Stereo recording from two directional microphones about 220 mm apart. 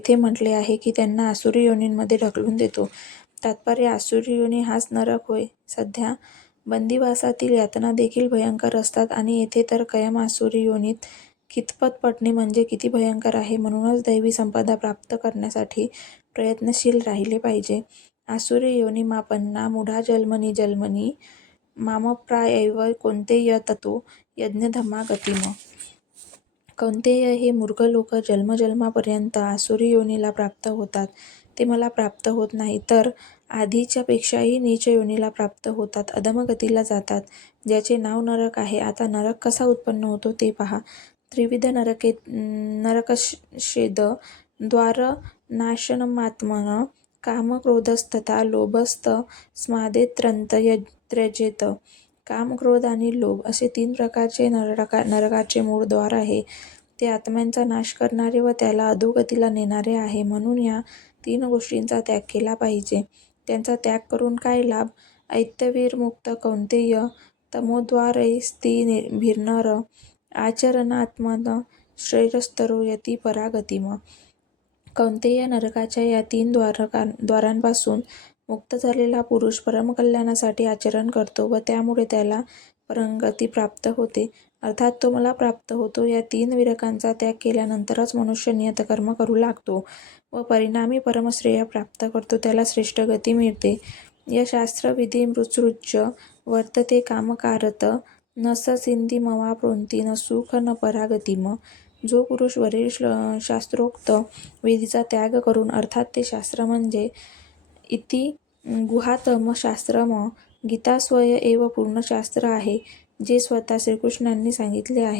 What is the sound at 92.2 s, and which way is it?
Speech, 45° left (ahead or behind).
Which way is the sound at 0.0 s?
40° left (ahead or behind).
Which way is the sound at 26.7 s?
40° left (ahead or behind).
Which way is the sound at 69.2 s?
40° left (ahead or behind).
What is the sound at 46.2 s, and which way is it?
A woman's voice, 40° left (ahead or behind).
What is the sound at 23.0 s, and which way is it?
Speech, 40° left (ahead or behind).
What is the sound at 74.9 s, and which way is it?
A woman's voice, 45° left (ahead or behind).